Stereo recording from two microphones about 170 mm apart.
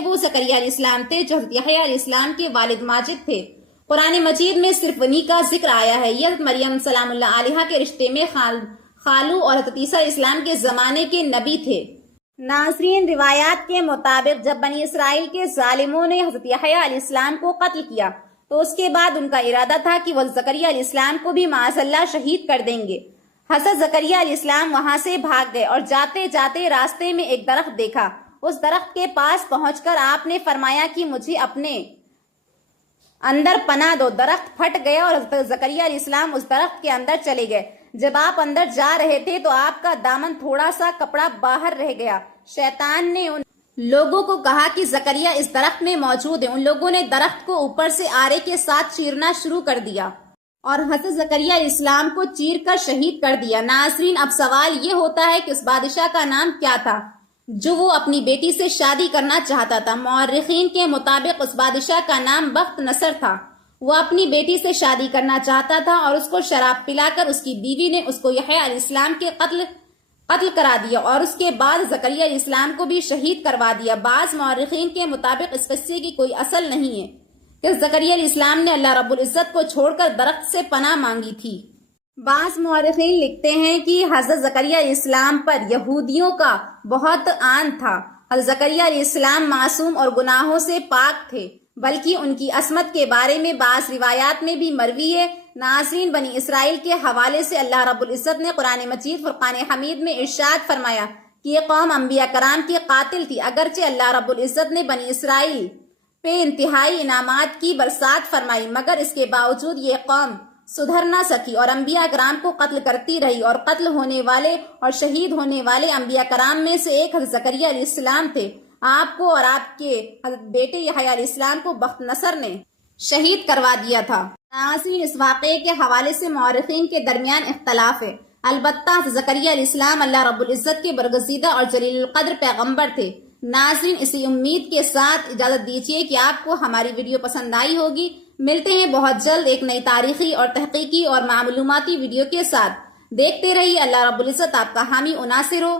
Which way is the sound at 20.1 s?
15° left (ahead or behind).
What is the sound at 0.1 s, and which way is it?
A woman's voice, 40° left (ahead or behind).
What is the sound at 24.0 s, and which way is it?
A woman's voice, centre (ahead or behind).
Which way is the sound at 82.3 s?
15° left (ahead or behind).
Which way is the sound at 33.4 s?
20° left (ahead or behind).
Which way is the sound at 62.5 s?
30° left (ahead or behind).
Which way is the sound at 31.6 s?
55° left (ahead or behind).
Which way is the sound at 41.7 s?
20° left (ahead or behind).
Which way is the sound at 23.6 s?
20° left (ahead or behind).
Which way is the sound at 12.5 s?
15° left (ahead or behind).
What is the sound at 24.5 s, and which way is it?
A woman's voice, 15° left (ahead or behind).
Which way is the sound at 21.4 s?
5° left (ahead or behind).